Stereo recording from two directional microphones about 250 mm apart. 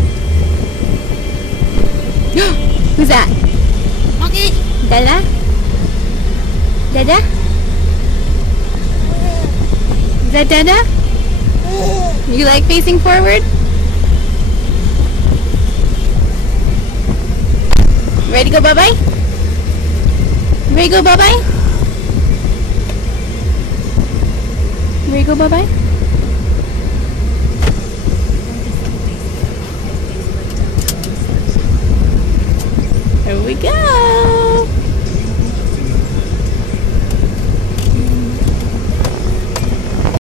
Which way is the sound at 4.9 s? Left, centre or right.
Left.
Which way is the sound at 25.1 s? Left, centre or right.
Left.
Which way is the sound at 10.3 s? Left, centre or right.
Left.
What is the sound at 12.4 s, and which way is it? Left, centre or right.
A woman's voice, left.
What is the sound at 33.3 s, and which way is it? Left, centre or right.
Speech, left.